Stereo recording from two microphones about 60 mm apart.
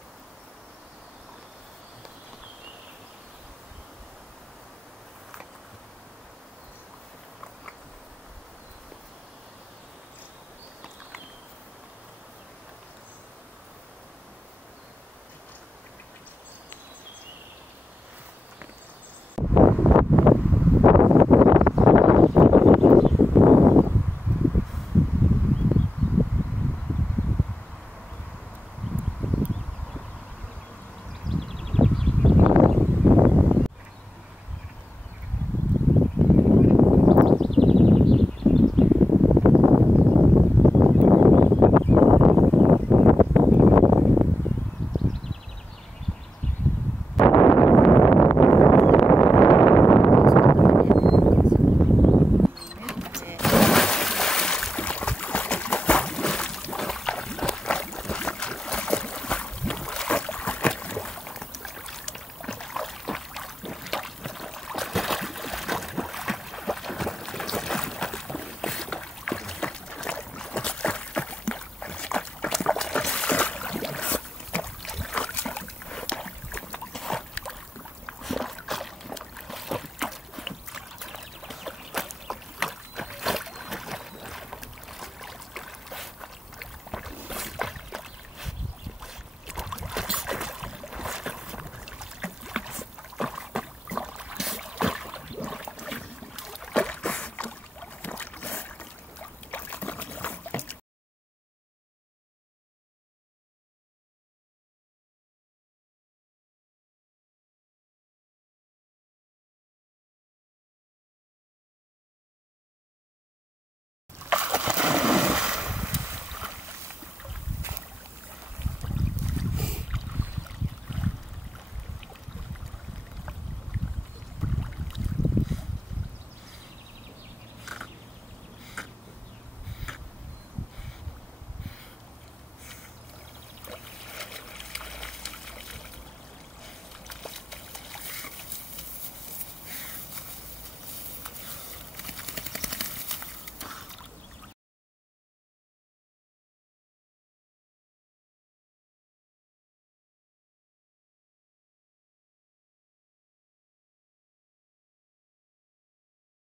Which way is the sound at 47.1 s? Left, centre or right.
Left.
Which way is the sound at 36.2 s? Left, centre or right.
Centre.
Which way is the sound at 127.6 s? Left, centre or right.
Centre.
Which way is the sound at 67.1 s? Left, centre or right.
Centre.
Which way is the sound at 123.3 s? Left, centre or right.
Centre.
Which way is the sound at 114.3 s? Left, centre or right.
Centre.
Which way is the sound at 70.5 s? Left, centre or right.
Centre.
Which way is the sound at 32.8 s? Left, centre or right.
Right.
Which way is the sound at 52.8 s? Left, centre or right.
Centre.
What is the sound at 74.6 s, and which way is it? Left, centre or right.
Boat, centre.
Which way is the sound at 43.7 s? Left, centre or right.
Right.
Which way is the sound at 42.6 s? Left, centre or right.
Right.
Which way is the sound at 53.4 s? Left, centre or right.
Centre.